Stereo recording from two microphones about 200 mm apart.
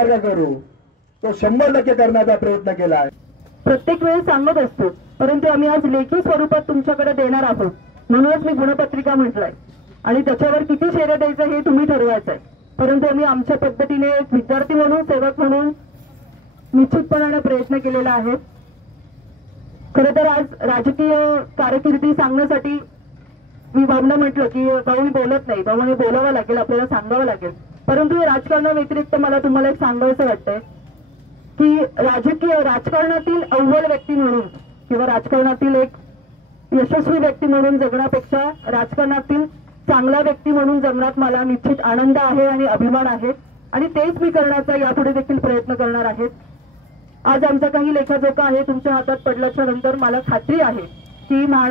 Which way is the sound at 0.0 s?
50° left (ahead or behind).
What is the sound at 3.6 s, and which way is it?
Speech, 35° right (ahead or behind).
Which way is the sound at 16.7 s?
35° right (ahead or behind).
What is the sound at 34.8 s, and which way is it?
A man's voice, 35° right (ahead or behind).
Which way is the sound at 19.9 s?
35° right (ahead or behind).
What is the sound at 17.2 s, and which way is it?
A man's voice, 35° right (ahead or behind).